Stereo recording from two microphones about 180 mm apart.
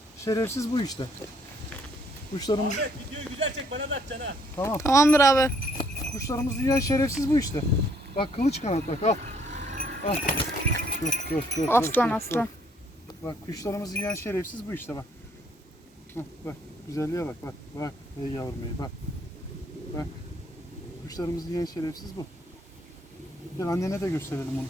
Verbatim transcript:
Şerefsiz bu işte. Kuşlarımız... Ahmet videoyu güzel çek, bana da atacaksın ha. Tamam. Tamamdır abi. Kuşlarımızı yiyen şerefsiz bu işte. Bak kılıç kanat bak al. Al. Dur dur dur. Aslan dur, aslan. Dur. Bak kuşlarımızı yiyen şerefsiz bu işte bak. Heh, bak güzelliğe bak bak. Bak ey yavrum ey bak. Bak. Kuşlarımızı yiyen şerefsiz bu. Gel annene de gösterelim onu.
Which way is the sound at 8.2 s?
35° left (ahead or behind).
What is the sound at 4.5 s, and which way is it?
Speech, 15° left (ahead or behind).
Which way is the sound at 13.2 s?
20° left (ahead or behind).